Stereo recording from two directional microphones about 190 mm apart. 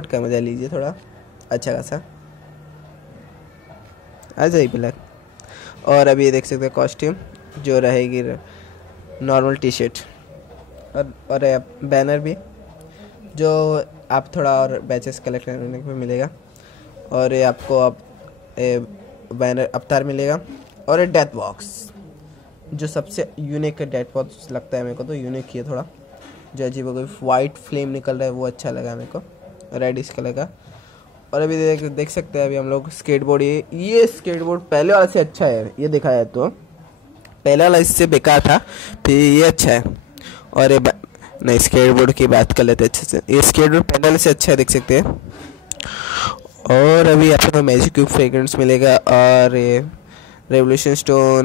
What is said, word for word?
का मजा लीजिए थोड़ा अच्छा खासा, आ जाइए ब्लैक। और अभी ये देख सकते हैं कॉस्ट्यूम जो रहेगी नॉर्मल टी शर्ट और और बैनर भी जो आप थोड़ा और बैचेस कलेक्ट करने को मिलेगा। और ये आपको अब बैनर अवतार मिलेगा और एक डेथ बॉक्स जो सबसे यूनिक डेथ बॉक्स लगता है मेरे को, तो यूनिक ही है थोड़ा, जो अजीब कोई वाइट फ्लेम निकल रहा है वो अच्छा लगा मेरे को, रेड इस कलर का। और अभी देख देख सकते हैं अभी हम लोग स्केटबोर्ड, ये ये स्केटबोर्ड पहले वाला से अच्छा है, ये देखा जाए तो पहले वाला इससे बेकार था, फिर ये अच्छा है। और ये नहीं स्केटबोर्ड की बात कर लेते अच्छे से, ये स्केटबोर्ड पहले वाले से अच्छा है देख सकते हैं। और अभी आपको मैजिक क्यूब फ्रेग्रेंस मिलेगा और ये रेवोल्यूशन स्टोन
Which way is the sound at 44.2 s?
90° left.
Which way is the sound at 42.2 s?
90° left.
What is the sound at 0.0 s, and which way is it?
A man's voice, 35° left (ahead or behind).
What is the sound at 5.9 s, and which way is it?
A man's voice, 45° left (ahead or behind).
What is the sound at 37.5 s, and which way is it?
Speech, 55° left (ahead or behind).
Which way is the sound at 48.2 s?
90° left.